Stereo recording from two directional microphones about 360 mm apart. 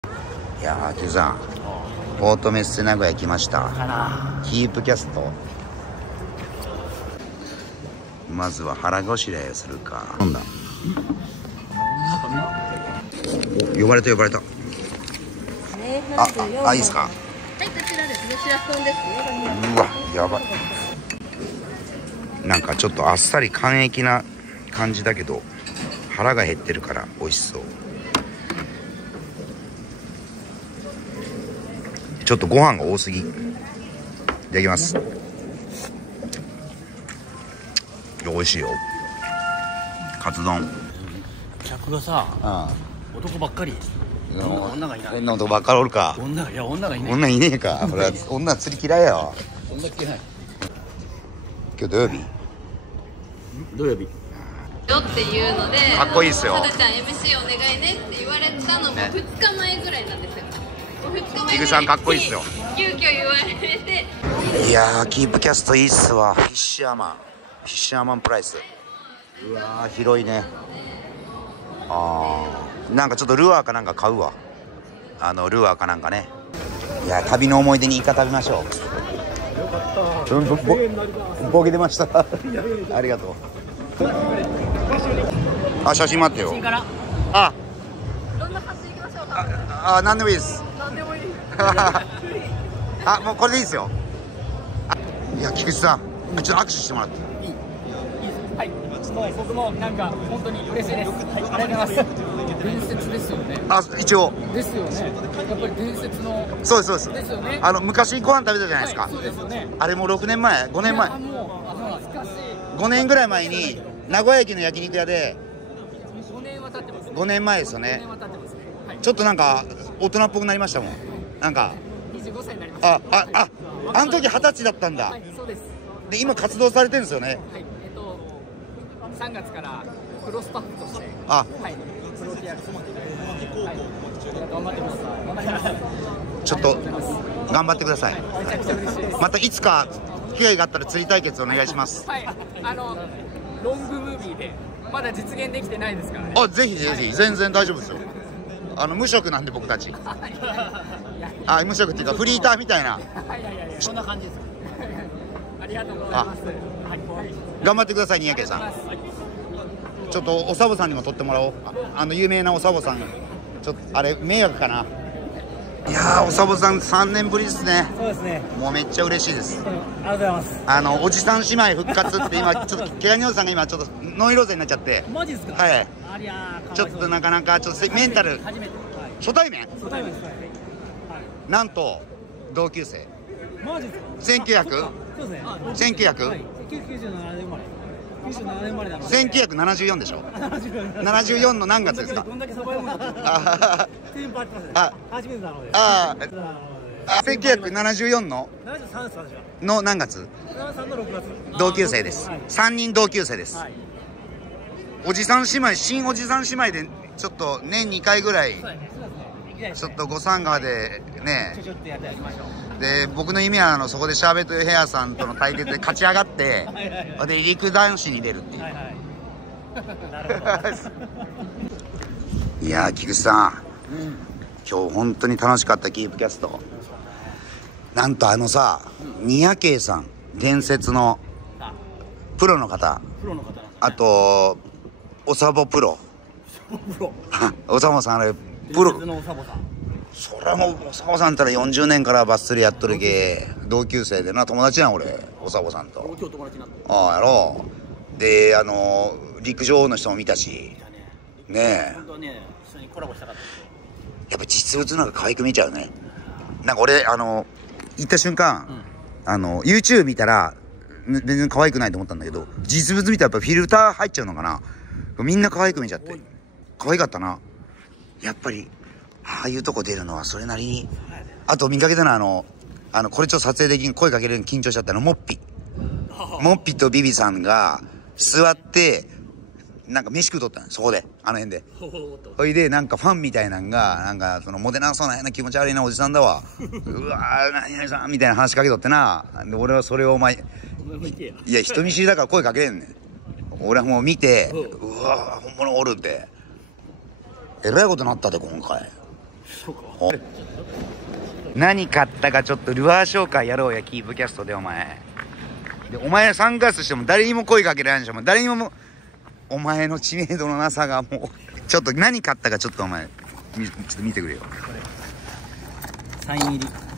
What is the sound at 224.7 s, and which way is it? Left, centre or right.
Speech, centre.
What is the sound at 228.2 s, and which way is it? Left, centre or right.
A man's voice, right.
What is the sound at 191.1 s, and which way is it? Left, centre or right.
A man's voice, right.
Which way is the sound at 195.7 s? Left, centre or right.
Centre.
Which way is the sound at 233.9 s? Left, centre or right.
Right.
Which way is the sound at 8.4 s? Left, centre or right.
Centre.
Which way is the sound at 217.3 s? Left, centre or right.
Right.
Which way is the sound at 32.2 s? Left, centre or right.
Centre.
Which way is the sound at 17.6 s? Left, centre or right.
Left.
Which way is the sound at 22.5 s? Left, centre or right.
Centre.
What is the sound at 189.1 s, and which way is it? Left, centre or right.
A man's voice, right.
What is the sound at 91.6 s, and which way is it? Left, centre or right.
Speech, centre.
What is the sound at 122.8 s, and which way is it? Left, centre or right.
A man's voice, right.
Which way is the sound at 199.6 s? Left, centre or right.
Centre.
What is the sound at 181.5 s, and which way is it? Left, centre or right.
A man's voice, right.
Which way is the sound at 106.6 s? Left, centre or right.
Centre.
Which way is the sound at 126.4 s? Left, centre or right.
Centre.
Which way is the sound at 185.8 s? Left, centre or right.
Right.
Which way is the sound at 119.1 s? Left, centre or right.
Right.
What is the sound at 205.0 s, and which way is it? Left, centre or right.
A man's voice, centre.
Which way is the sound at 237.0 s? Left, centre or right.
Centre.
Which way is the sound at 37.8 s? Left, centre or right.
Centre.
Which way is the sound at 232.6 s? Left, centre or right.
Right.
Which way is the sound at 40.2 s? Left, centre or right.
Centre.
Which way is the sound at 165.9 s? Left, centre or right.
Centre.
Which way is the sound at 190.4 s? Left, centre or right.
Centre.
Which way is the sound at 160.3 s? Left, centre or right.
Centre.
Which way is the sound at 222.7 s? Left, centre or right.
Centre.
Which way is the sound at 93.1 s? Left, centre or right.
Centre.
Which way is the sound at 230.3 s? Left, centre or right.
Centre.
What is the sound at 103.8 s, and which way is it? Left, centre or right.
Speech, centre.